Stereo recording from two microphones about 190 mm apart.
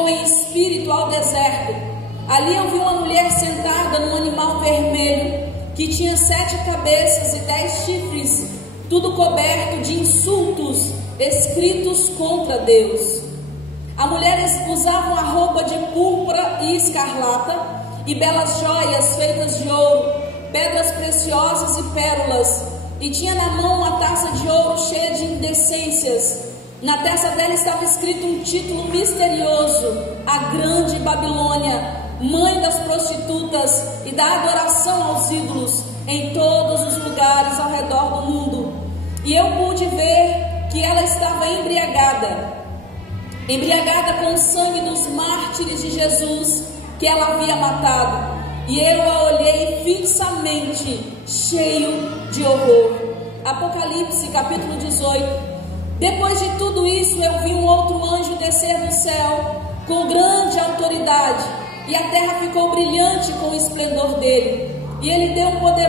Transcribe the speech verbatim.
em espírito ao deserto. Ali eu vi uma mulher sentada num animal vermelho, que tinha sete cabeças e dez chifres, tudo coberto de insultos escritos contra Deus. A mulher usava uma roupa de púrpura e escarlata, e belas joias feitas de ouro, pedras preciosas e pérolas, e tinha na mão uma taça de ouro cheia de indecências. Na testa dela estava escrito um título misterioso: a Grande Babilônia, mãe das prostitutas e da adoração aos ídolos em todos os lugares ao redor do mundo. E eu pude ver que ela estava embriagada, embriagada com o sangue dos mártires de Jesus que ela havia matado. E eu a olhei fixamente, cheio de horror. Apocalipse capítulo dezoito. Depois de tudo isso, eu vi um outro anjo descer do céu com grande autoridade, e a terra ficou brilhante com o esplendor dele. E ele deu um poder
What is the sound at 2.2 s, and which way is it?
A woman's voice, 30° left (ahead or behind).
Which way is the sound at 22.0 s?
30° left (ahead or behind).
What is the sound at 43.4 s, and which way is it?
Music, 30° left (ahead or behind).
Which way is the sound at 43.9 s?
30° left (ahead or behind).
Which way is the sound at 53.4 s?
30° left (ahead or behind).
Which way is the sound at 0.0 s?
30° left (ahead or behind).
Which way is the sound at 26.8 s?
30° left (ahead or behind).